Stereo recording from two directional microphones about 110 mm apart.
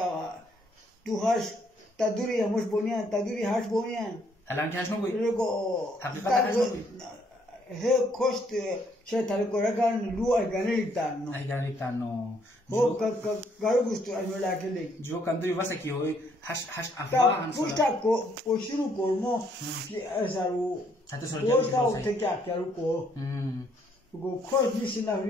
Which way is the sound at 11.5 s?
25° left (ahead or behind).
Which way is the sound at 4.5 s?
25° left (ahead or behind).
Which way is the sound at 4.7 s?
5° left (ahead or behind).